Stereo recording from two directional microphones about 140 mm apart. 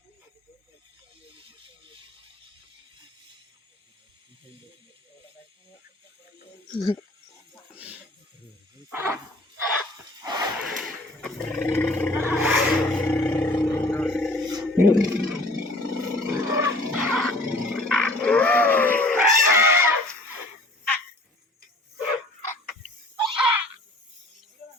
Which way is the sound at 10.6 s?
Centre (ahead or behind).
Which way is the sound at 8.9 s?
15° right (ahead or behind).